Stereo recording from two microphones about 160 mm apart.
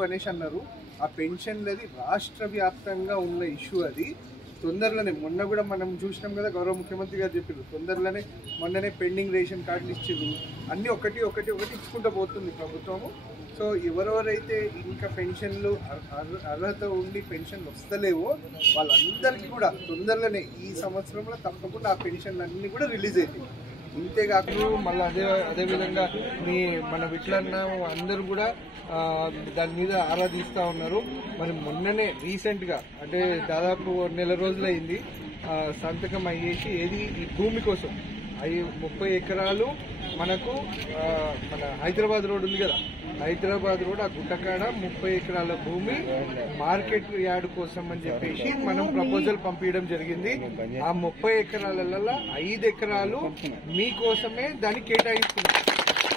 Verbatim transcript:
అనేసి అన్నారు. ఆ పెన్షన్ అనేది రాష్ట్ర వ్యాప్తంగా ఉన్న ఇష్యూ. అది తొందరలోనే మొన్న కూడా మనం చూసినాం కదా, గౌరవ ముఖ్యమంత్రి గారు చెప్పారు తొందరలోనే మొన్ననే పెండింగ్ రేషన్ కార్డులు ఇచ్చారు. అన్నీ ఒకటి ఒకటి ఒకటి ఇచ్చుకుంటూ పోతుంది ప్రభుత్వము. సో ఎవరెవరైతే ఇంకా పెన్షన్లు అర్హత ఉండి పెన్షన్లు వస్తలేవో వాళ్ళందరికీ కూడా తొందరలోనే ఈ సంవత్సరంలో తప్పకుండా ఆ పెన్షన్లు అన్నీ కూడా రిలీజ్ అవుతాయి. ఇంతేకాకుండా మళ్ళీ అదే అదేవిధంగా మీ మన విట్లన్న అందరూ కూడా దాని మీద ఆరాధిస్తూ ఉన్నారు. మరి మొన్ననే రీసెంట్గా అంటే దాదాపు నెల రోజులైంది సంతకం అయ్యేసి ఏది ఈ భూమి కోసం అవి ముప్పై ఎకరాలు మనకు మన హైదరాబాద్ రోడ్ ఉంది కదా, హైదరాబాద్ రోడ్ ఆ గుట్టకాడ ముప్పై ఎకరాల భూమి మార్కెట్ యార్డ్ కోసం అని చెప్పేసి మనం ప్రపోజల్ పంపించడం జరిగింది. ఆ ముప్పై ఎకరాలలో ఐదు ఎకరాలు మీకోసమే దాన్ని కేటాయిస్తున్నాం.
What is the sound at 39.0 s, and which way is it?
A man's voice, 10° left (ahead or behind).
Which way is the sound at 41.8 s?
10° left (ahead or behind).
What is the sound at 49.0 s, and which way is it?
A man's voice, 5° left (ahead or behind).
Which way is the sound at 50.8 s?
10° left (ahead or behind).